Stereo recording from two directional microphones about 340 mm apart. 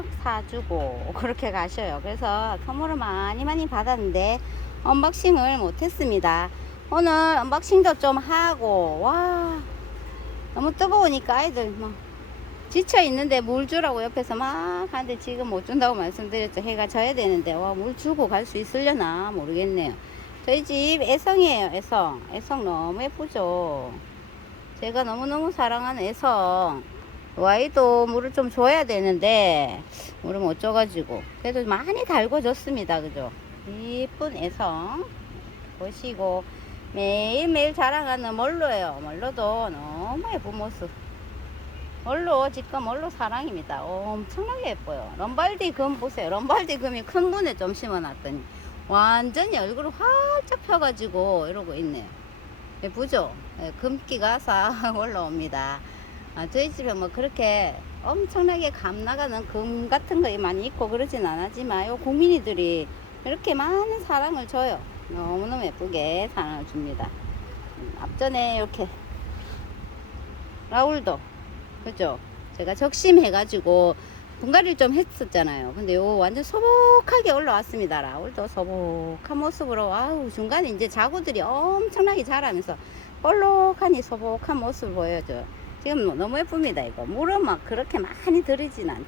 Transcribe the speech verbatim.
사주고 그렇게 가셔요. 그래서 선물을 많이 많이 받았는데 언박싱을 못했습니다. 오늘 언박싱도 좀 하고, 와 너무 뜨거우니까 아이들 막 지쳐 있는데 물 주라고 옆에서 막 하는데 지금 못 준다고 말씀드렸죠. 해가 져야 되는데 와 물 주고 갈 수 있으려나 모르겠네요. 저희 집 애성이에요. 애성 애성 너무 예쁘죠. 제가 너무너무 사랑하는 애성. 와이도 물을 좀 줘야 되는데 물을 못 줘가지고 그래도 많이 달궈줬습니다. 그죠? 이쁜 애성 보시고 매일매일 자랑하는 멀로예요. 멀로도 너무 예쁜 모습. 멀로 지금 멀로 사랑입니다. 엄청나게 예뻐요. 럼발디 금 보세요. 럼발디 금이 큰 분에 좀 심어놨더니 완전히 얼굴을 활짝 펴가지고 이러고 있네요. 예쁘죠? 네, 금기가 싹 올라옵니다. 아, 저희 집에 뭐 그렇게 엄청나게 감 나가는 금 같은 거 많이 있고 그러진 않았지만 요 국민이들이 이렇게 많은 사랑을 줘요. 너무너무 예쁘게 사랑을 줍니다. 음, 앞전에 이렇게 라울도 그죠? 제가 적심해가지고 분갈이를 좀 했었잖아요. 근데 요 완전 소복하게 올라왔습니다. 라울도 소복한 모습으로, 아우, 중간에 이제 자구들이 엄청나게 자라면서 볼록하니 소복한 모습을 보여줘요. 지금 너무 예쁩니다. 이거 물은 막 그렇게 많이 들이진 않죠.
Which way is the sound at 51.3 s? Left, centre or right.
Left.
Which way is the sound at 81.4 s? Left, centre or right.
Left.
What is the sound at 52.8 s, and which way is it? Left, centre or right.
Speech, centre.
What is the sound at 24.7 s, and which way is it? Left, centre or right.
A woman's voice, centre.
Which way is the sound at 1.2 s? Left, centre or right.
Centre.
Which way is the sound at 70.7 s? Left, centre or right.
Centre.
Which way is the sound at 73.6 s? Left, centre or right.
Left.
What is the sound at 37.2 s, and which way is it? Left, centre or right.
Speech, left.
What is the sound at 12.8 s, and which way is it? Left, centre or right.
Speech, centre.